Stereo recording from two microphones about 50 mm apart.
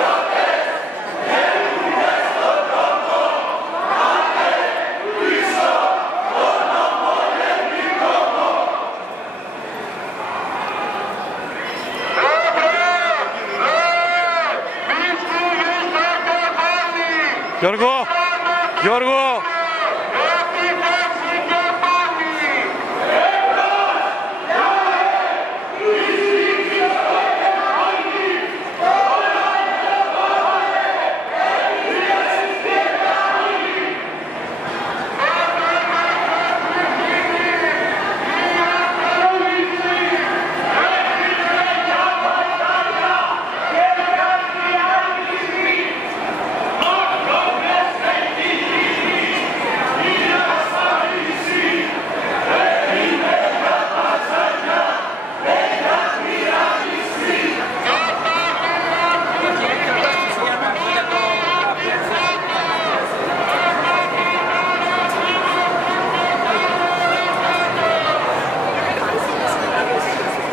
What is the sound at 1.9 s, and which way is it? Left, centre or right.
Crowd, centre.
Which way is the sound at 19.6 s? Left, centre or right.
Right.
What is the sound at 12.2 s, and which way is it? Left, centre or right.
Run, right.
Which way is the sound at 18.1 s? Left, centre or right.
Right.